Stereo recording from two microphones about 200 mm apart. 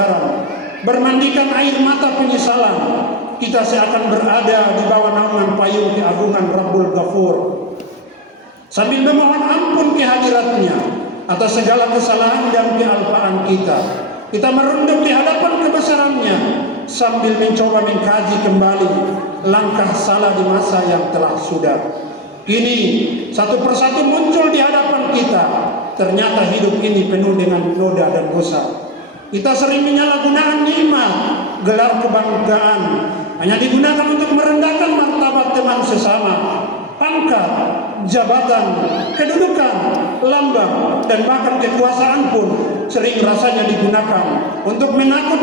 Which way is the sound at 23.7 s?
55° right (ahead or behind).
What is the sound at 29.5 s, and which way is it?
Speech, 55° right (ahead or behind).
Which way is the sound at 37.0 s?
55° right (ahead or behind).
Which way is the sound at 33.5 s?
55° right (ahead or behind).